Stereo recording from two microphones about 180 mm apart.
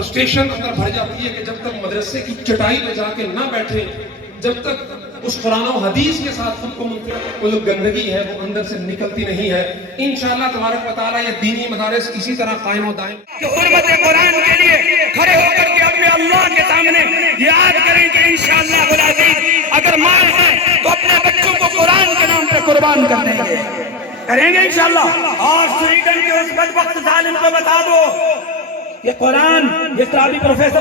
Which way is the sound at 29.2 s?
45° left (ahead or behind).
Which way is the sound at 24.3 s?
5° left (ahead or behind).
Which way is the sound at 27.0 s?
25° left (ahead or behind).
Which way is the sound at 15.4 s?
70° right (ahead or behind).